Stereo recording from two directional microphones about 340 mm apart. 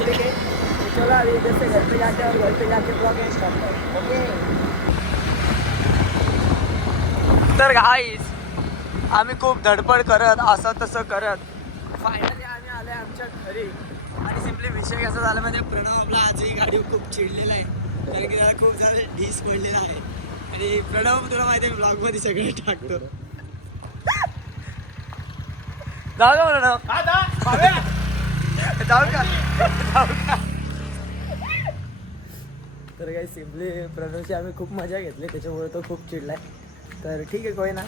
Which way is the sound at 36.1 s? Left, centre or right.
Centre.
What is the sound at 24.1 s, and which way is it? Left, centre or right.
Dog, centre.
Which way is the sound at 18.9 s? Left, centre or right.
Right.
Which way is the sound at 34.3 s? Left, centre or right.
Centre.